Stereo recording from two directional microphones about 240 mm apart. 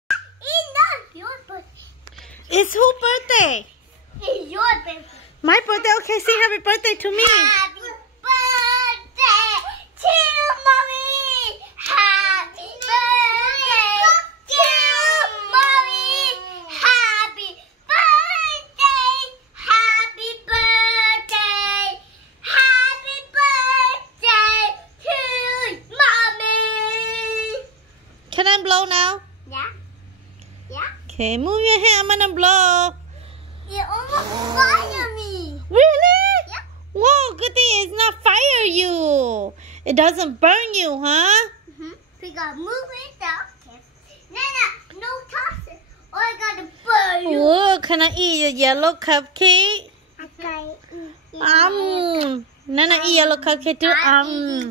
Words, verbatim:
It's not your birthday. It's whose birthday? It's your birthday. My birthday? Okay, say happy birthday to me. Happy birthday to Mommy. Happy birthday to Mommy. Happy birthday. Happy birthday. Happy birthday to Mommy. Can I blow now? Yeah. Yeah. Okay, move your hand. I'm gonna blow. It almost fired me. Really? Yeah. Whoa, good thing it's not fire you. It doesn't burn you, huh? Mm-hmm. We gotta move it down. Okay. No, no, no toss it. Or I gotta burn you. Oh, can I eat your yellow cupcake? I can eat. Um, Nana eat yellow cupcake too. Um.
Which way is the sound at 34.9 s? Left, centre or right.
Centre.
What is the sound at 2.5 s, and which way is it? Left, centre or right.
A woman's voice, left.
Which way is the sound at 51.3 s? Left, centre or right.
Right.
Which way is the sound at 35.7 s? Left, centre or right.
Right.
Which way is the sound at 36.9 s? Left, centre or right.
Right.